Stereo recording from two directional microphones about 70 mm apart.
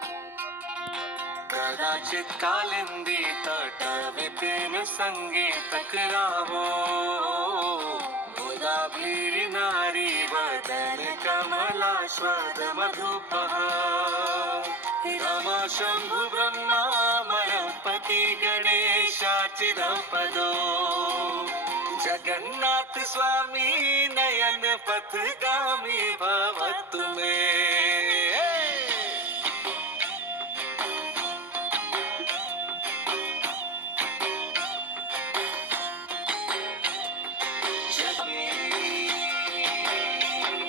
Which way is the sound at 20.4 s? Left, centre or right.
Right.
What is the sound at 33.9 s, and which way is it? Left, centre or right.
Music, right.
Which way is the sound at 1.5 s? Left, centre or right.
Right.